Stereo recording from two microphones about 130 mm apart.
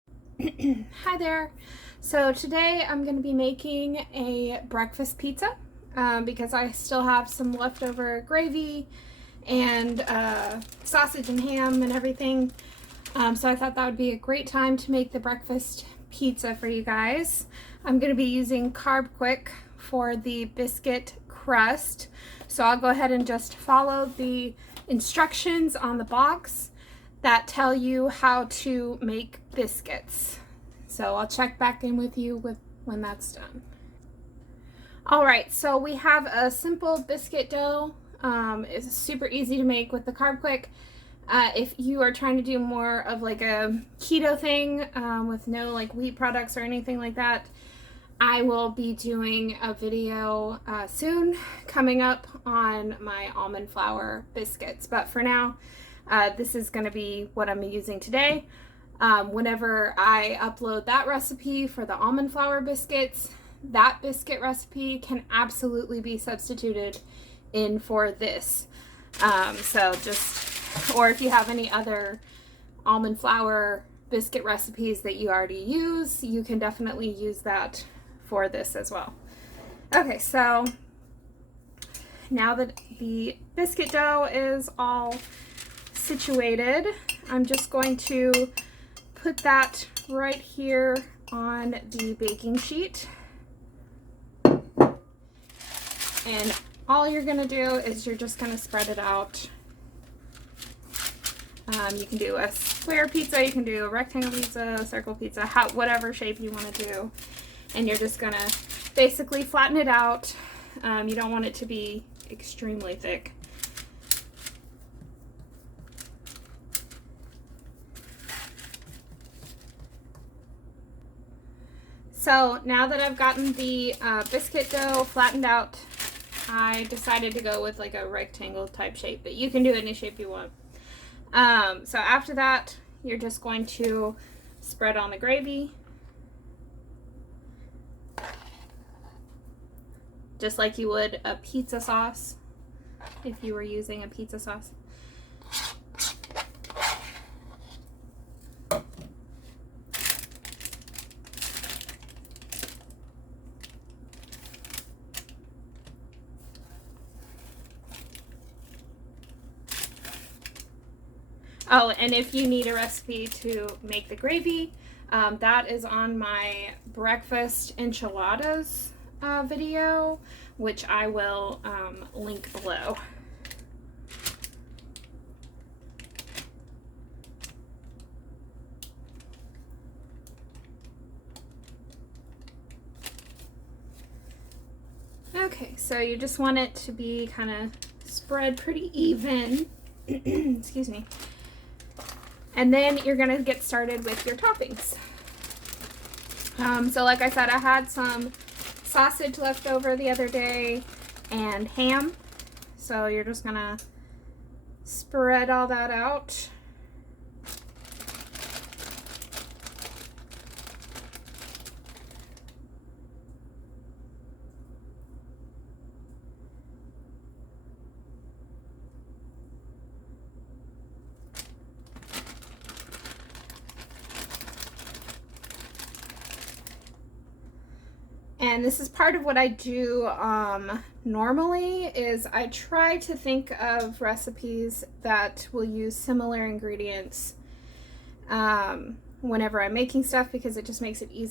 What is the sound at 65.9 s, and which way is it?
A woman's voice, 25° right (ahead or behind).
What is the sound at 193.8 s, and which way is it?
Speech, 15° right (ahead or behind).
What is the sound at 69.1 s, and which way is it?
A woman's voice, centre (ahead or behind).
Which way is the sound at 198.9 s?
45° right (ahead or behind).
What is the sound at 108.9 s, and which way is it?
Speech, 25° right (ahead or behind).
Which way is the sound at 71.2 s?
30° right (ahead or behind).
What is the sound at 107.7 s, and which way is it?
Speech, 50° right (ahead or behind).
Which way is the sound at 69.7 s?
20° left (ahead or behind).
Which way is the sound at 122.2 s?
20° right (ahead or behind).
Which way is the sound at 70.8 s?
15° right (ahead or behind).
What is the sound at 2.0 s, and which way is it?
Speech, 15° right (ahead or behind).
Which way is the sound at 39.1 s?
40° right (ahead or behind).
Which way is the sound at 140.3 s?
35° right (ahead or behind).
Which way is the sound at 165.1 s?
75° right (ahead or behind).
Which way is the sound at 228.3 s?
35° right (ahead or behind).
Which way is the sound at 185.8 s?
20° right (ahead or behind).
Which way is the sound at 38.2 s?
25° right (ahead or behind).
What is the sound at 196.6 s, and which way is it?
A woman's voice, centre (ahead or behind).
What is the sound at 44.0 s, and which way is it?
A woman's voice, 5° right (ahead or behind).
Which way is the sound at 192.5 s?
5° right (ahead or behind).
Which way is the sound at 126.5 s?
45° right (ahead or behind).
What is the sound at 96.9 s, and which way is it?
A woman's voice, 35° right (ahead or behind).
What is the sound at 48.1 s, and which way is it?
A woman's voice, 30° right (ahead or behind).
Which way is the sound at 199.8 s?
25° right (ahead or behind).